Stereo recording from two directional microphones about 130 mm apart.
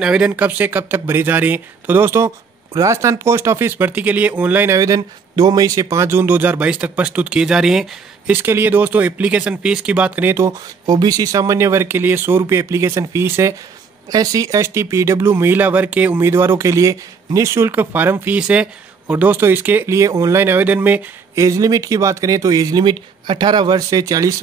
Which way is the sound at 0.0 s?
5° right (ahead or behind).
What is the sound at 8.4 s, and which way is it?
Speech, 15° right (ahead or behind).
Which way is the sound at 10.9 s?
30° right (ahead or behind).